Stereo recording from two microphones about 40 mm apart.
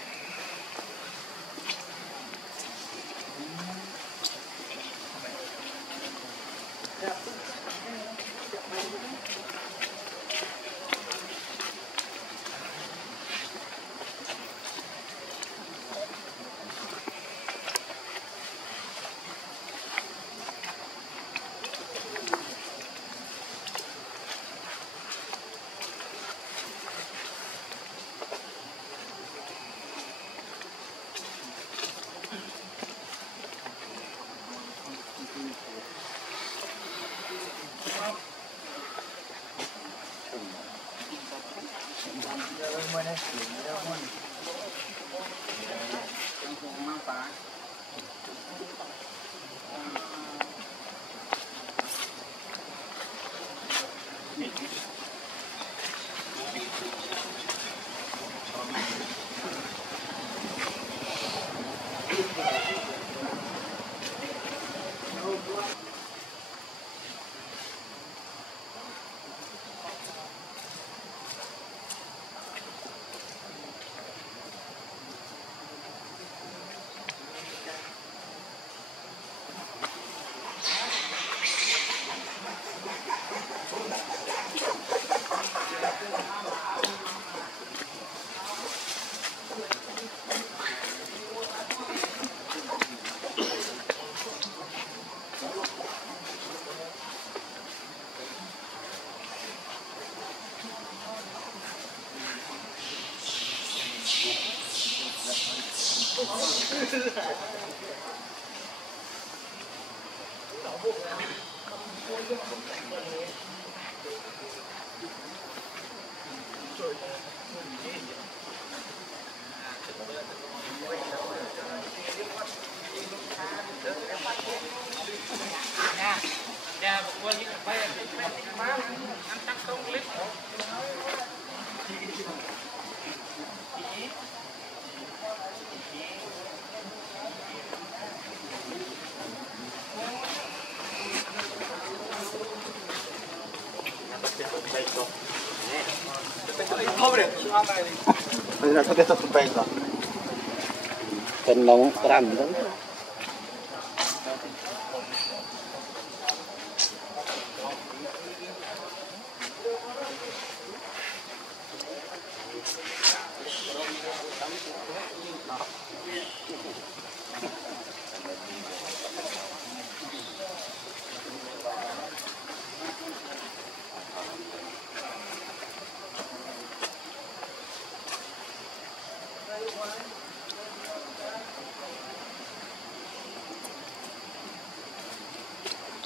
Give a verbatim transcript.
Cần nóng làm lắm.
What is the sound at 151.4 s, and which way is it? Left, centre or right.
Speech, centre.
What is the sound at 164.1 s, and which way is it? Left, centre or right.
Vehicle, centre.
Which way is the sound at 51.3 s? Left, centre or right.
Left.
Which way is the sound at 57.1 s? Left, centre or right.
Left.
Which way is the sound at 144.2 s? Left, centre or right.
Left.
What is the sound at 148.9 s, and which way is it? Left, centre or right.
Speech, centre.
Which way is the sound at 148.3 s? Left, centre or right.
Left.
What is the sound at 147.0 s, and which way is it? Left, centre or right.
Speech, left.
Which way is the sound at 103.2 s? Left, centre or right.
Centre.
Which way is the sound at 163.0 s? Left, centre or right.
Right.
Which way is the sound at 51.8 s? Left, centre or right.
Left.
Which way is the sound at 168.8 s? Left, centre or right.
Centre.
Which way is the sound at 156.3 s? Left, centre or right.
Right.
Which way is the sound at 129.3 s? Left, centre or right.
Right.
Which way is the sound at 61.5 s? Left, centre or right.
Centre.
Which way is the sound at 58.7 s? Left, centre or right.
Centre.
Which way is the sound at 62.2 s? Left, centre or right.
Centre.